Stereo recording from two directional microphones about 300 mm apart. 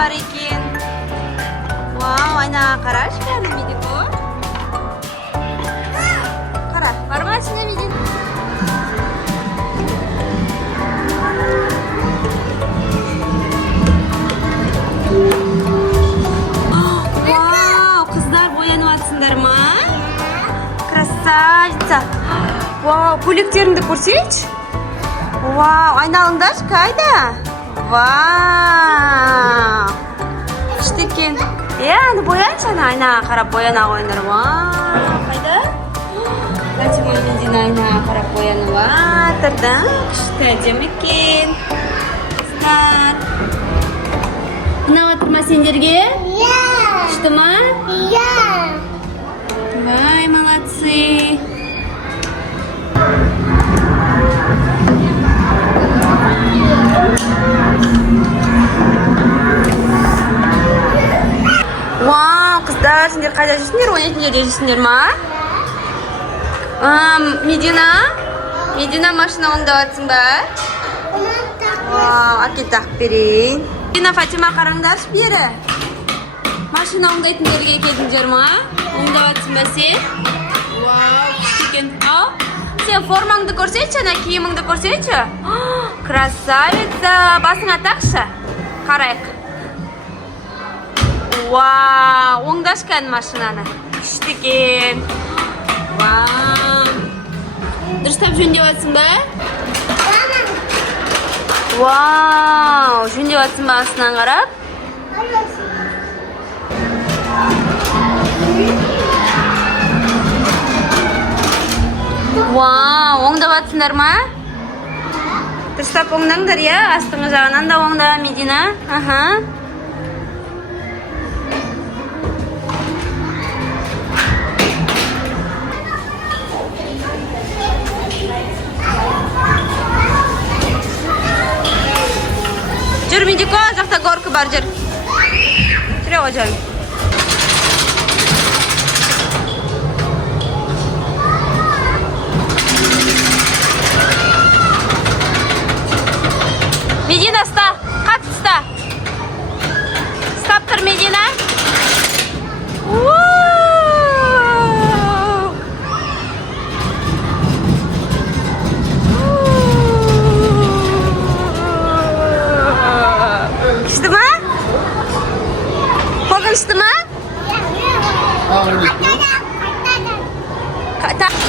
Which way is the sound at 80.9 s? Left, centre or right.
Left.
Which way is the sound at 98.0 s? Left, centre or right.
Centre.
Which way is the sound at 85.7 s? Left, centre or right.
Centre.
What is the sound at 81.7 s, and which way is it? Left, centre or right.
Music, centre.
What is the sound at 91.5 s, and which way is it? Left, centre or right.
Speech, centre.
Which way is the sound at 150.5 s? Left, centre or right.
Centre.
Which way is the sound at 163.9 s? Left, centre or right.
Centre.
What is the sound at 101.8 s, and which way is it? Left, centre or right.
Speech, centre.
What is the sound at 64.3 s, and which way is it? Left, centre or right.
Speech, centre.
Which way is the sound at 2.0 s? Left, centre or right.
Centre.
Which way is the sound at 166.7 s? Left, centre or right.
Centre.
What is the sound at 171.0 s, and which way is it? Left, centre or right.
Hubbub, centre.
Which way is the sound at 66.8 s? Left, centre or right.
Centre.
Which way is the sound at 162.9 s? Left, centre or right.
Centre.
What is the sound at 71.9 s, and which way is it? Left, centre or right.
Speech, centre.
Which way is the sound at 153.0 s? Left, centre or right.
Centre.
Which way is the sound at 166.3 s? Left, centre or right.
Centre.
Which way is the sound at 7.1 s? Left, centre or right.
Centre.